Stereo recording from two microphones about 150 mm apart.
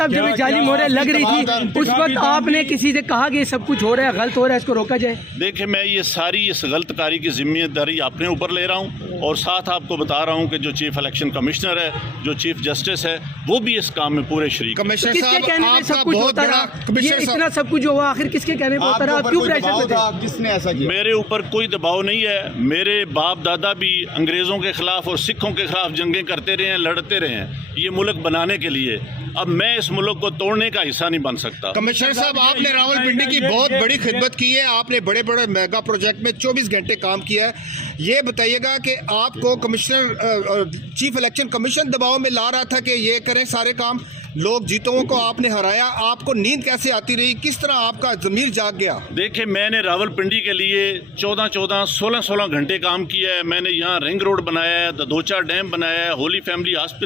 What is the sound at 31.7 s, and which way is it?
A man's voice, 75° right (ahead or behind).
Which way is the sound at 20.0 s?
55° left (ahead or behind).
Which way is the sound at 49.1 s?
Centre (ahead or behind).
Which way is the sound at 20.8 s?
Centre (ahead or behind).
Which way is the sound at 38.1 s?
55° right (ahead or behind).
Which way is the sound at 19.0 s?
20° left (ahead or behind).